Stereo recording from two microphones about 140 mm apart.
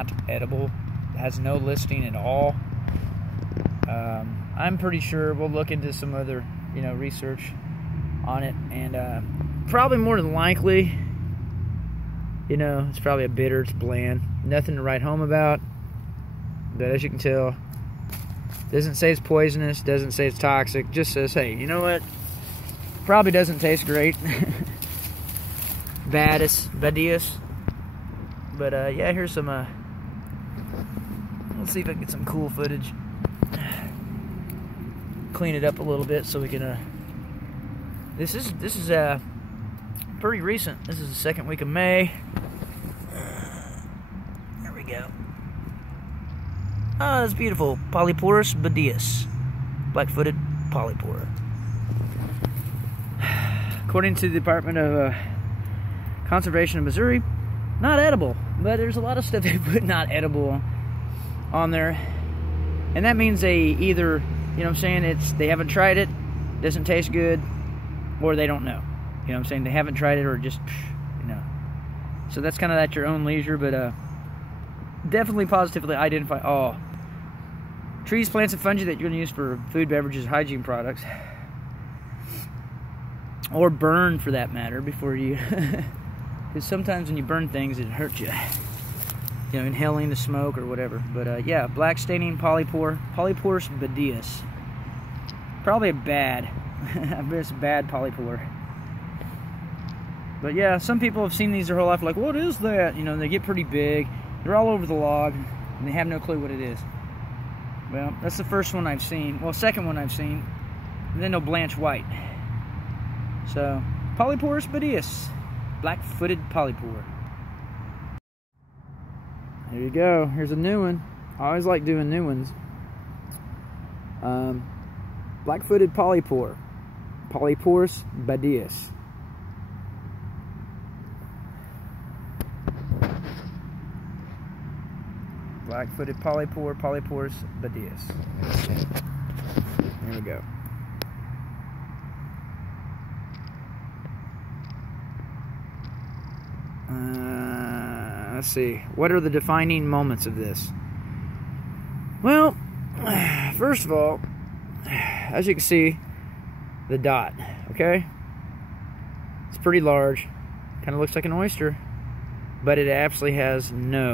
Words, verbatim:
edible. It has no listing at all. Um, I'm pretty sure we'll look into some other, you know, research on it, and uh, probably more than likely, you know, it's probably a bitter, it's bland, nothing to write home about. But as you can tell, doesn't say it's poisonous, doesn't say it's toxic, just says, hey, you know what, probably doesn't taste great. Badis, badius. But uh, yeah, here's some, uh, let's see if I can get some cool footage. Clean it up a little bit so we can, uh, this is, this is, uh, pretty recent. This is the second week of May. There we go. Oh, that's beautiful. Polyporus badius. Black-footed polypora. According to the Department of uh, Conservation of Missouri, not edible. But there's a lot of stuff they put not edible on there. And that means they either, you know what I'm saying, it's they haven't tried it, doesn't taste good, or they don't know. You know what I'm saying? They haven't tried it, or just, you know. So that's kind of at your own leisure, but uh, definitely positively identify all trees, plants, and fungi that you're going to use for food, beverages, hygiene products, or burn for that matter before you, because sometimes when you burn things, it hurts you. You know, inhaling the smoke or whatever. But uh, yeah, black staining polypore, Polyporus badius. Probably a bad, I bet it's a bad polypore. But yeah, some people have seen these their whole life, like, what is that? You know, they get pretty big. They're all over the log, and they have no clue what it is. Well, that's the first one I've seen. Well, second one I've seen. And then they'll blanch white. So, Polyporus badius. Black-footed polypore. There you go. Here's a new one. I always like doing new ones. Um, Black-footed polypore. Polyporus badius. Black-footed polypore, Polyporus badius. There we go. Uh, let's see. What are the defining moments of this? Well, first of all, as you can see, the dot, okay? It's pretty large. Kind of looks like an oyster, but it absolutely has no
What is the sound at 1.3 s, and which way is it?
Speech, centre (ahead or behind).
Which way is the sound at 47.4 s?
Centre (ahead or behind).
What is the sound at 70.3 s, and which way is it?
Speech, 5° right (ahead or behind).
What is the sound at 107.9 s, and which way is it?
Speech, 5° left (ahead or behind).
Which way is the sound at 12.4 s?
5° right (ahead or behind).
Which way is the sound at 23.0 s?
15° left (ahead or behind).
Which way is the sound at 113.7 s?
5° left (ahead or behind).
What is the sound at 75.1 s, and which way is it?
Speech, centre (ahead or behind).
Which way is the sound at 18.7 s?
5° left (ahead or behind).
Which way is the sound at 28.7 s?
20° right (ahead or behind).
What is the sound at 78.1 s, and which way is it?
Speech, centre (ahead or behind).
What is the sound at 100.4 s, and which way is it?
Speech, 10° left (ahead or behind).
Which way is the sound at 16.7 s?
Centre (ahead or behind).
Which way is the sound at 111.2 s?
10° left (ahead or behind).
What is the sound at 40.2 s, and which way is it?
Speech, 5° right (ahead or behind).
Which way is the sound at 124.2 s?
20° left (ahead or behind).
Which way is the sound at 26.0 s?
5° right (ahead or behind).